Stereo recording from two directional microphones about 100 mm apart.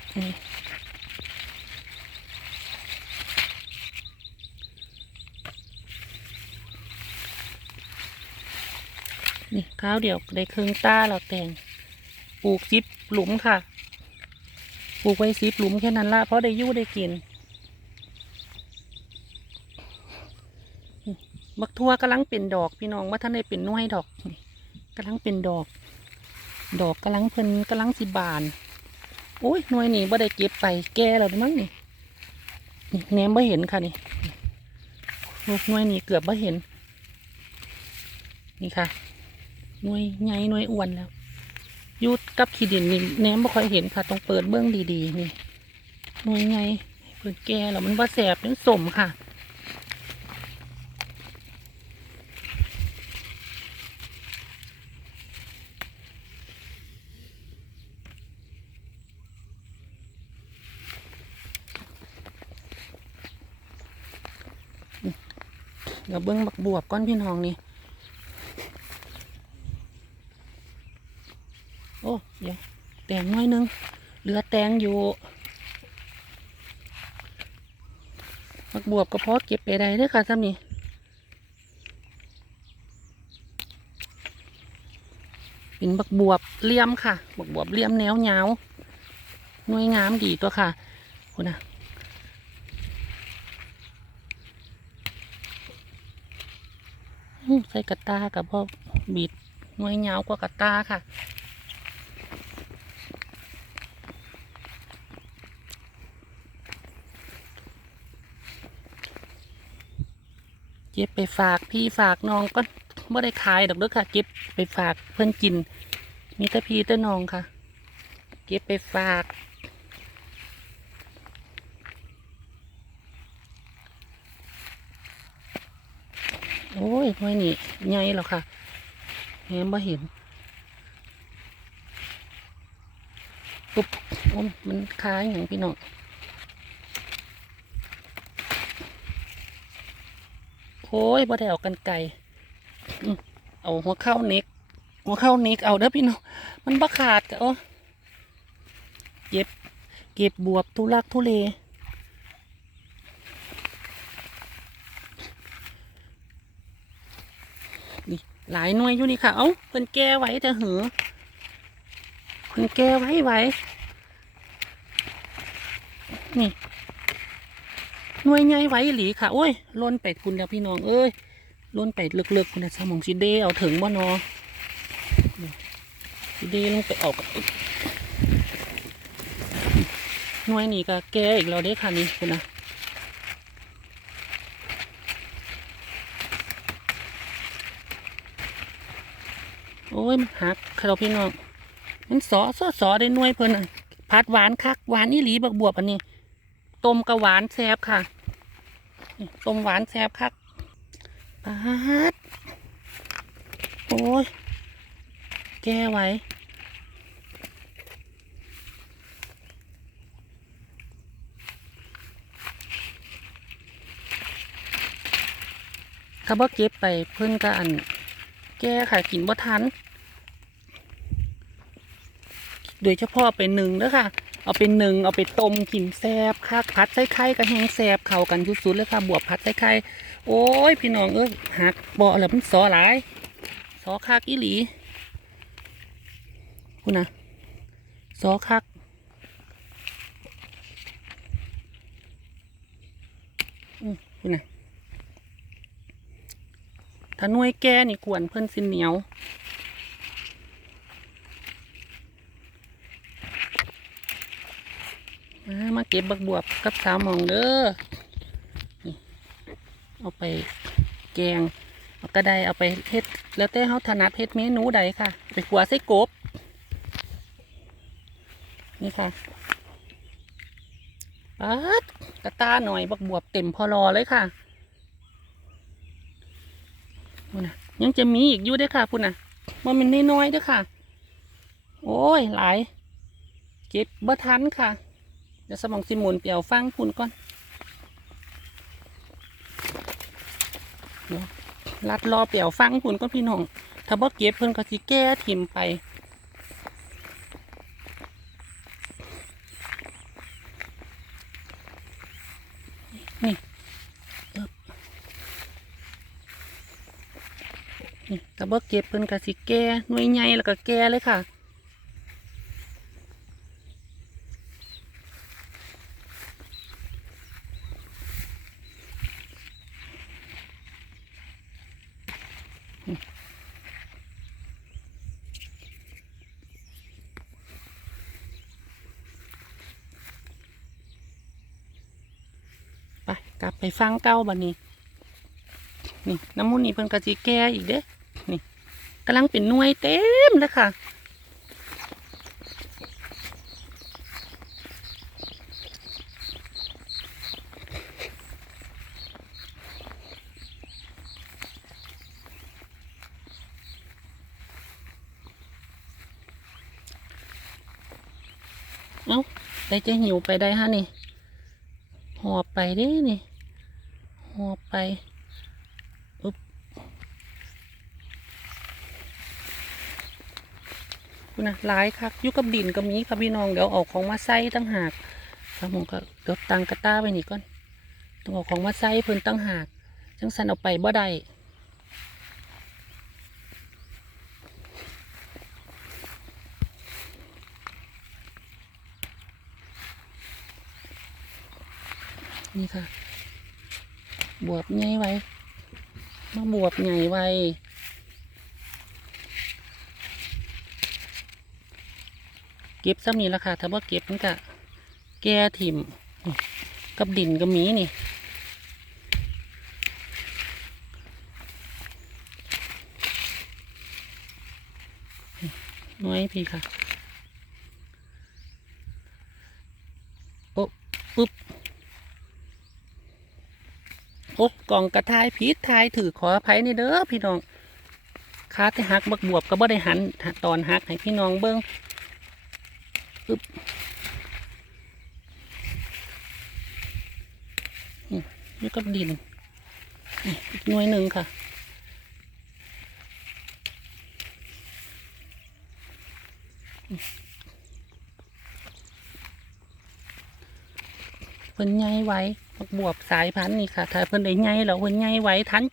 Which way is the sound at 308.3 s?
45° right (ahead or behind).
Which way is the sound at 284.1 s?
70° right (ahead or behind).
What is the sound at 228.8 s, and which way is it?
Speech, 75° right (ahead or behind).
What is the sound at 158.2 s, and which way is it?
Speech, 65° right (ahead or behind).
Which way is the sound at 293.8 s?
60° right (ahead or behind).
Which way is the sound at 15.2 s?
40° right (ahead or behind).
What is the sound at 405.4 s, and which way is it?
Speech, 40° right (ahead or behind).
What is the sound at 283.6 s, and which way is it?
Speech, 90° right.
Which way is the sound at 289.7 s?
10° left (ahead or behind).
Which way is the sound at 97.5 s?
65° right (ahead or behind).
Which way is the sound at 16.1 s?
60° right (ahead or behind).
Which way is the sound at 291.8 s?
30° right (ahead or behind).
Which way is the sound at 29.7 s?
40° right (ahead or behind).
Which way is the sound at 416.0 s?
15° right (ahead or behind).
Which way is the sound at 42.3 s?
15° right (ahead or behind).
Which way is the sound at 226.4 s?
40° right (ahead or behind).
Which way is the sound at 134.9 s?
35° right (ahead or behind).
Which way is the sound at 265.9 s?
65° right (ahead or behind).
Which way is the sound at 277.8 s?
15° right (ahead or behind).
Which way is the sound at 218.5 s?
45° right (ahead or behind).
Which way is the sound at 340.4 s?
25° right (ahead or behind).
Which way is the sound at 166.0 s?
5° right (ahead or behind).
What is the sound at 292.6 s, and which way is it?
Speech, 55° right (ahead or behind).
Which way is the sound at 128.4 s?
Centre (ahead or behind).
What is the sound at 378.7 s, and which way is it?
Speech, 45° right (ahead or behind).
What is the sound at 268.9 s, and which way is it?
Speech, 90° right.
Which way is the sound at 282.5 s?
70° right (ahead or behind).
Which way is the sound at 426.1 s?
50° right (ahead or behind).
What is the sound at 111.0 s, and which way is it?
Speech, 55° right (ahead or behind).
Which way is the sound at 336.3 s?
30° right (ahead or behind).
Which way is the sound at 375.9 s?
20° right (ahead or behind).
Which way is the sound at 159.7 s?
85° right.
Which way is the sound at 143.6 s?
45° right (ahead or behind).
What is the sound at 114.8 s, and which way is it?
Speech, 30° right (ahead or behind).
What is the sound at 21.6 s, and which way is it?
Speech, 40° right (ahead or behind).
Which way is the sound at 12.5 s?
35° right (ahead or behind).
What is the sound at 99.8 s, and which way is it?
Speech, 35° right (ahead or behind).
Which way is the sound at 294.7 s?
40° right (ahead or behind).